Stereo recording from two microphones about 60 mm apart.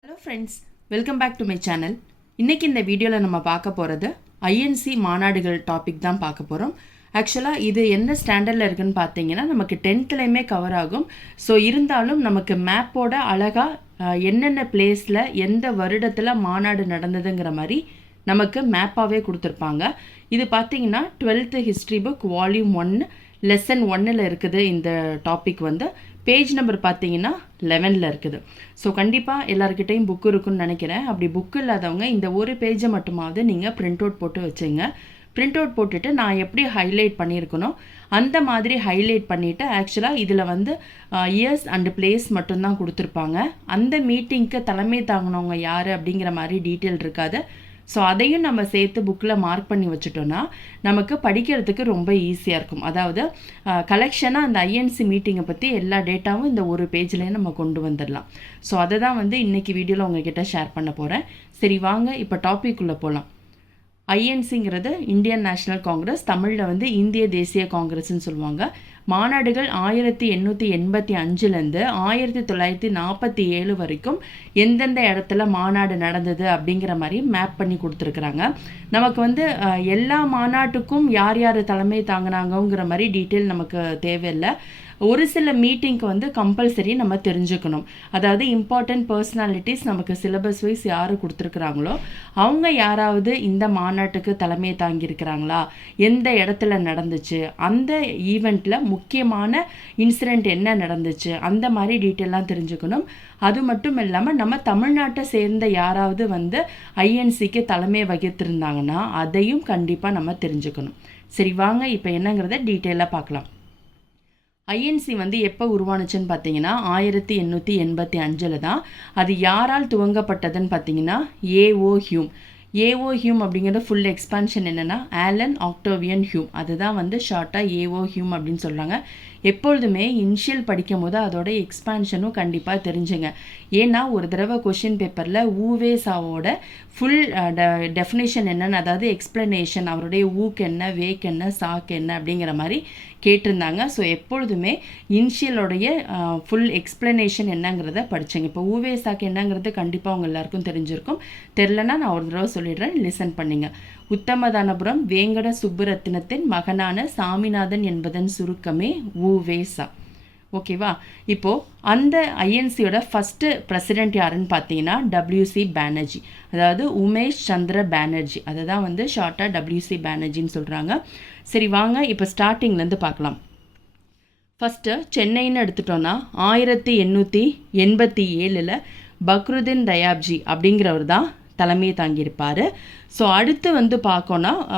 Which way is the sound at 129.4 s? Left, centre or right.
Right.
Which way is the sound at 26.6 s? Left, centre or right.
Right.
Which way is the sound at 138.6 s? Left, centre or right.
Right.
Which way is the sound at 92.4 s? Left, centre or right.
Right.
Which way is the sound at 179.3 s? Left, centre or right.
Right.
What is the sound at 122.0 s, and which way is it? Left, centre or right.
Speech, right.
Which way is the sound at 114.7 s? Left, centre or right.
Right.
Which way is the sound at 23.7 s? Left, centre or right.
Right.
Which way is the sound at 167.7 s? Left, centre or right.
Right.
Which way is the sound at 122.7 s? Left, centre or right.
Right.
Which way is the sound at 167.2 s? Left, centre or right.
Right.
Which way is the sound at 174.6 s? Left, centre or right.
Right.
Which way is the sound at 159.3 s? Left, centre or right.
Right.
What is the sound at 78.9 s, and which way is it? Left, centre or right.
A woman's voice, right.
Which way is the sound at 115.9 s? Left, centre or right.
Right.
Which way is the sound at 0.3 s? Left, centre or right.
Centre.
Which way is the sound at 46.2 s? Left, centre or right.
Right.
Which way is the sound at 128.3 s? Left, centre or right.
Right.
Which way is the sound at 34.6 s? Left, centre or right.
Right.